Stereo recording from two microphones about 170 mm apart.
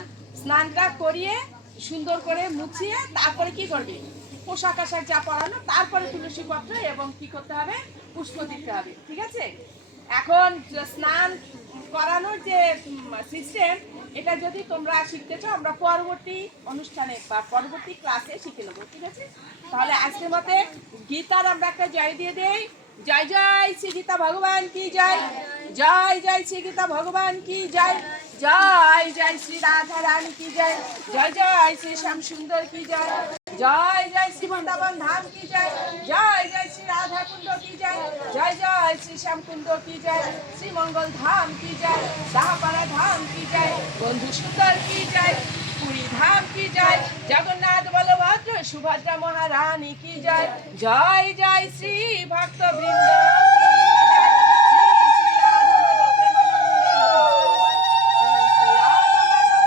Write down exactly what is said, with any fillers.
স্নানটা করিয়ে সুন্দর করে মুছিয়ে তারপরে কি করবে, পোশাক আশাক যা পরানো, তারপরে তুলসী পত্র এবং কি করতে হবে, পুষ্প দিতে হবে। ঠিক আছে? এখন স্নান করানোর যে সিস্টেম, এটা যদি তোমরা শিখতে চাও আমরা পরবর্তী অনুষ্ঠানে বা পরবর্তী ক্লাসে শিখে নেবো। ঠিক আছে? তাহলে আজকের মতে গীতার আমরা একটা জয় দিয়ে দেই। জয় জয় শ্রী গীতা ভগবান কি জয়, জয় জয় শ্রী গীতা ভগবান কি জয়, জয় জয় শ্রী রাধা রানী কি জয়, জয় জয় শ্রী শ্যাম সুন্দর কি জয়, জয় জয় শ্রী বৃন্দাবন ধাম কি জয়, জয় জয় শ্রী রাধা কুণ্ড কি জয়, জয় জয় শ্রী শ্যাম কুণ্ড কি জয়, শ্রী মঙ্গল ধাম কি জয়, সাহাপাড়া ধাম কি জয়, বন্ধু সুন্দর কি জয়, পুরী ধাম কি জয়, জগন্নাথ বলভদ্র সুভদ্রা মহারানী কি জয়, জয় জয় শ্রী ভক্ত বৃন্দ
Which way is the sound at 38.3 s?
30° right (ahead or behind).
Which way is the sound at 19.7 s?
30° right (ahead or behind).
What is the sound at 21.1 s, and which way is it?
A woman's voice, 35° right (ahead or behind).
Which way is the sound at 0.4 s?
35° right (ahead or behind).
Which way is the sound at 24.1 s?
25° right (ahead or behind).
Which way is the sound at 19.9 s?
30° right (ahead or behind).